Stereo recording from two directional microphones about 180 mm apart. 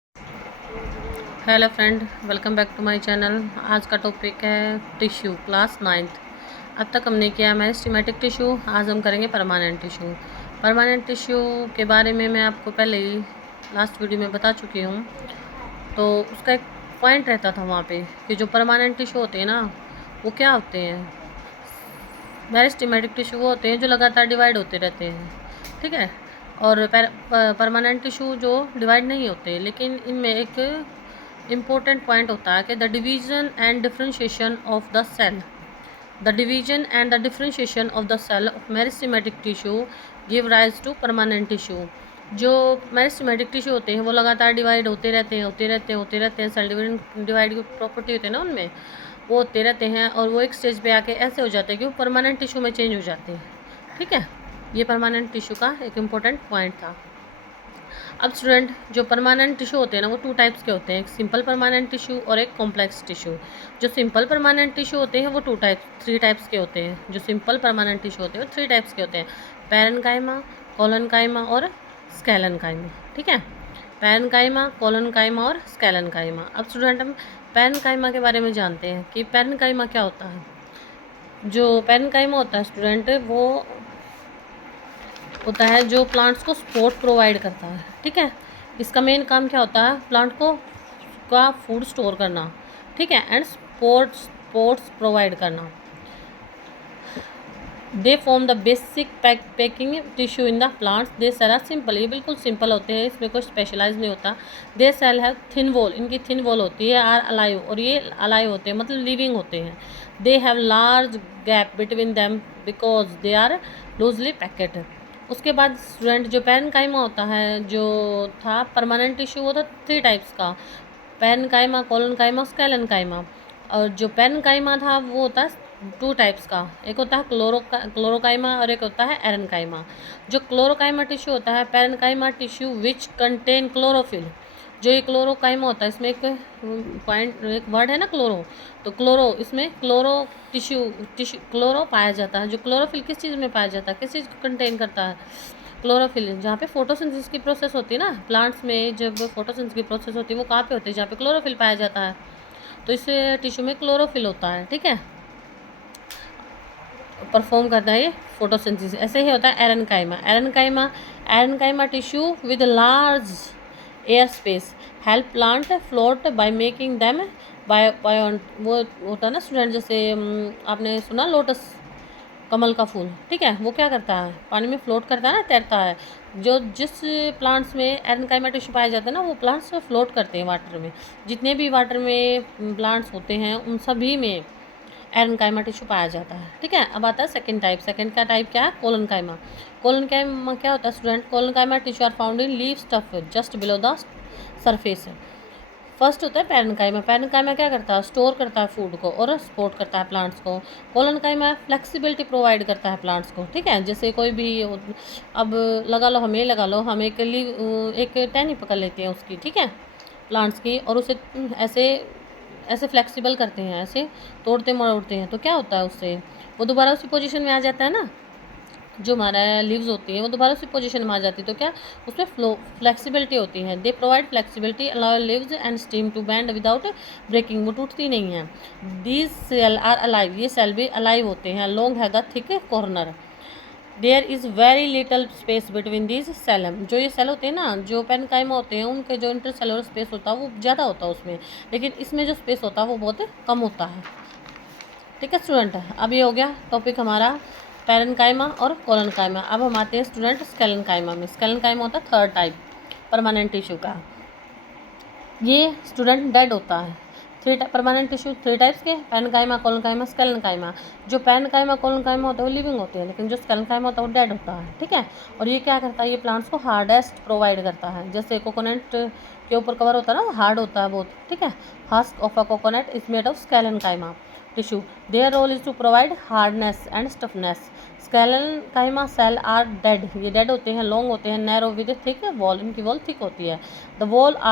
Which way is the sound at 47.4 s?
50° left (ahead or behind).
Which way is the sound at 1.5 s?
55° left (ahead or behind).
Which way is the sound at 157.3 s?
40° left (ahead or behind).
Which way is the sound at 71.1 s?
50° left (ahead or behind).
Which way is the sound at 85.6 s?
45° left (ahead or behind).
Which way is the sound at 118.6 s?
40° left (ahead or behind).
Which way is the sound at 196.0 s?
30° left (ahead or behind).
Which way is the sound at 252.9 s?
25° left (ahead or behind).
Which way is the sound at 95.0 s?
40° left (ahead or behind).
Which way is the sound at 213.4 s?
35° left (ahead or behind).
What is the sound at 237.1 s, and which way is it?
A woman's voice, 30° left (ahead or behind).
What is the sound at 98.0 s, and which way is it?
A woman's voice, 35° left (ahead or behind).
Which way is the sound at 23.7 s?
50° left (ahead or behind).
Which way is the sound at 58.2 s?
50° left (ahead or behind).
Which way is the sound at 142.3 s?
40° left (ahead or behind).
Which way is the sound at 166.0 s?
35° left (ahead or behind).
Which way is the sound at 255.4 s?
20° left (ahead or behind).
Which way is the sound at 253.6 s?
30° left (ahead or behind).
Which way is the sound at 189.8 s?
30° left (ahead or behind).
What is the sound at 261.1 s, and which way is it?
A woman's voice, 15° left (ahead or behind).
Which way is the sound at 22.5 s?
50° left (ahead or behind).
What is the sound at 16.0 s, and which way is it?
A woman's voice, 50° left (ahead or behind).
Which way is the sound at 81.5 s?
40° left (ahead or behind).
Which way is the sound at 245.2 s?
30° left (ahead or behind).